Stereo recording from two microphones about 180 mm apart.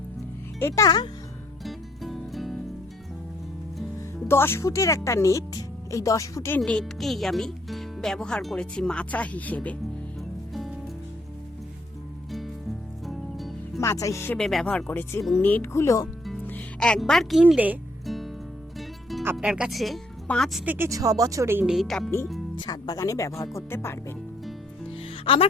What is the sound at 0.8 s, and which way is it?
Speech, 25° left (ahead or behind).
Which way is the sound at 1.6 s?
Centre (ahead or behind).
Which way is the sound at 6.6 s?
5° left (ahead or behind).